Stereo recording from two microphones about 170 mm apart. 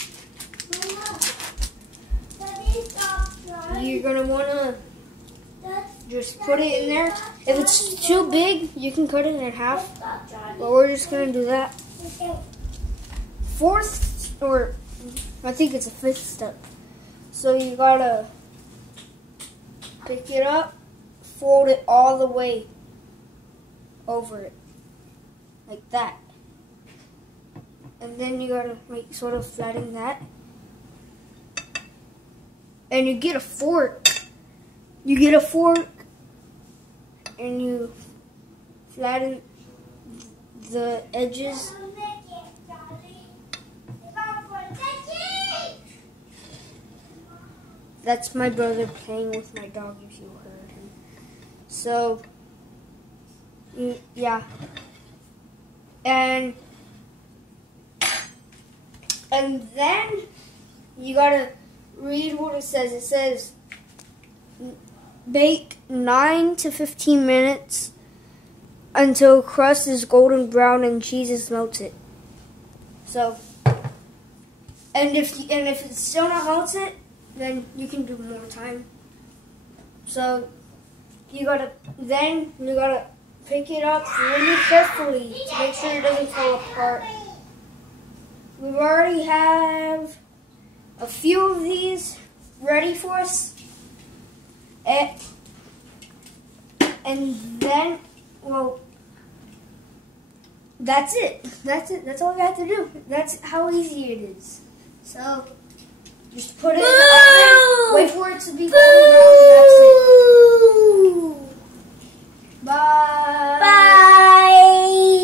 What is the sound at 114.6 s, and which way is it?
Child singing, 10° right (ahead or behind).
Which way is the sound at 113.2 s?
10° right (ahead or behind).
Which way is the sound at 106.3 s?
20° right (ahead or behind).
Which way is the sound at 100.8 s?
15° right (ahead or behind).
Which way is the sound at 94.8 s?
15° right (ahead or behind).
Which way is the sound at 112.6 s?
15° right (ahead or behind).